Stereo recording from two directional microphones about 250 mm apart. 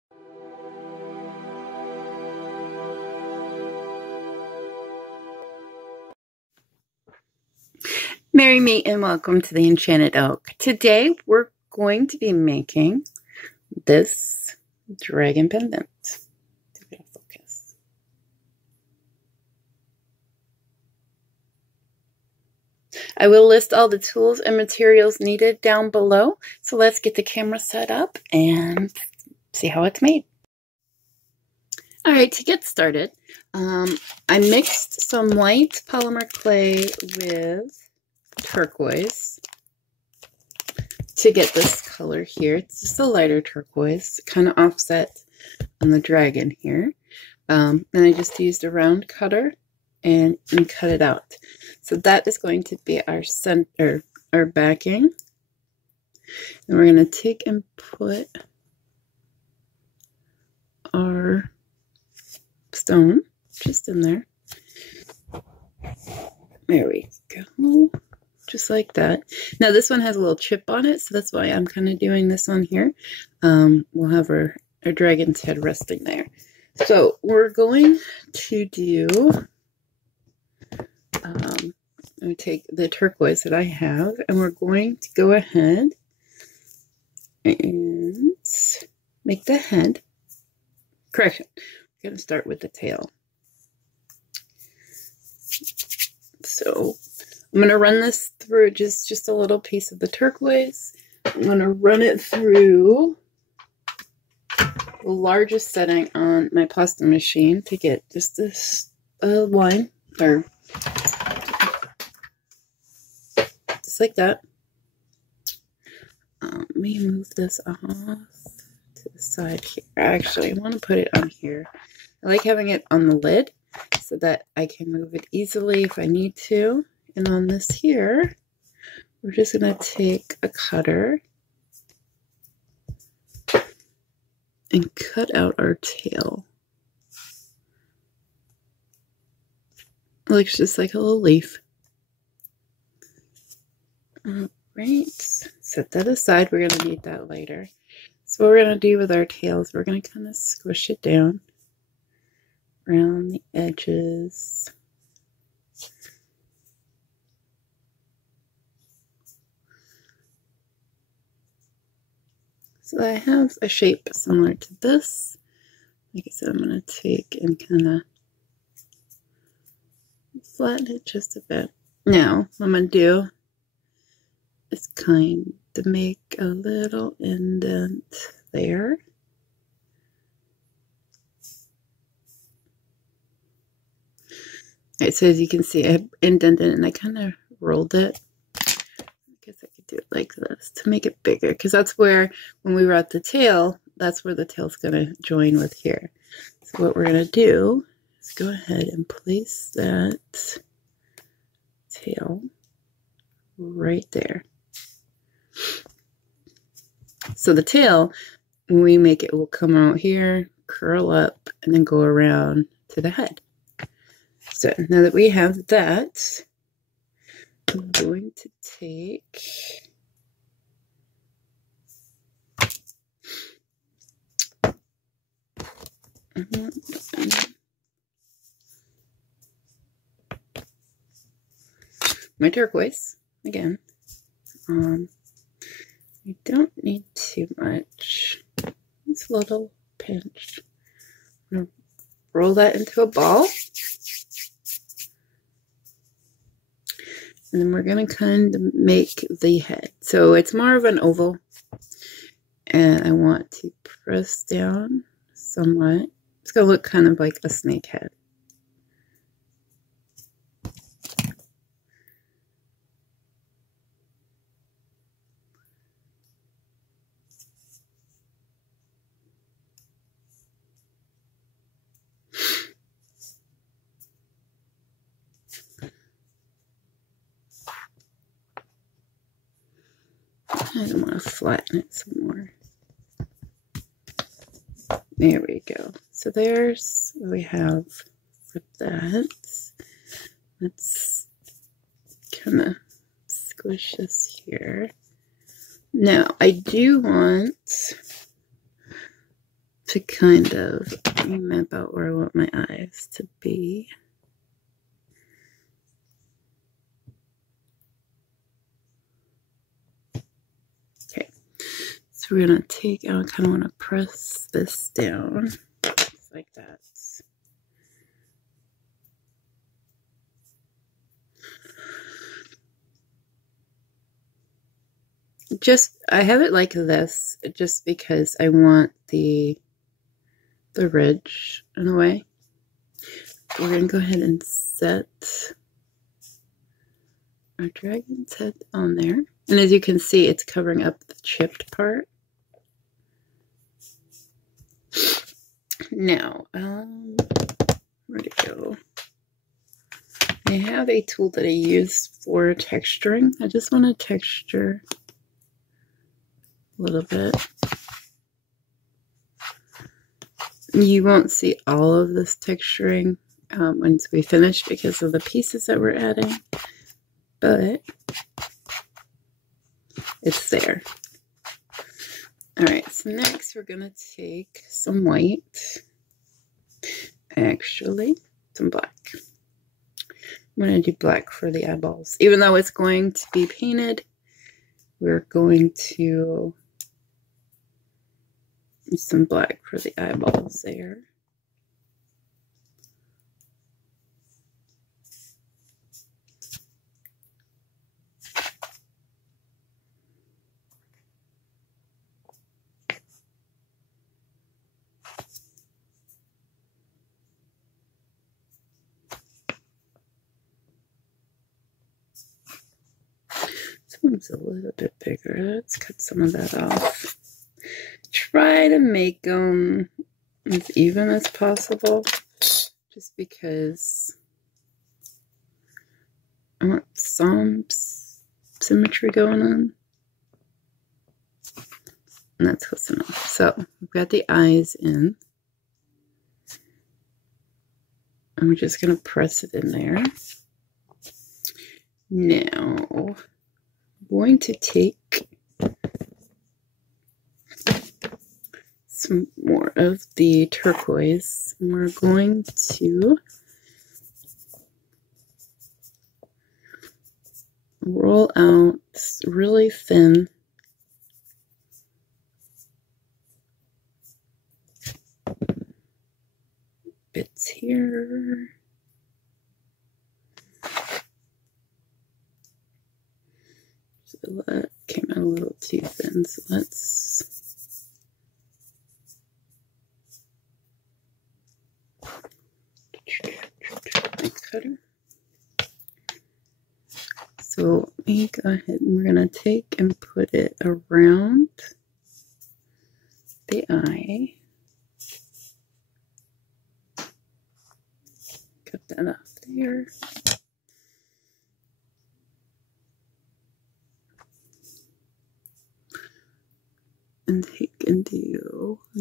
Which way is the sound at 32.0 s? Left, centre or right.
Left.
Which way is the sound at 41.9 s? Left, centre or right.
Left.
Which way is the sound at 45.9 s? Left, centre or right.
Left.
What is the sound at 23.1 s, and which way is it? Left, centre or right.
Speech, centre.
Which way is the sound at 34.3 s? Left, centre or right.
Left.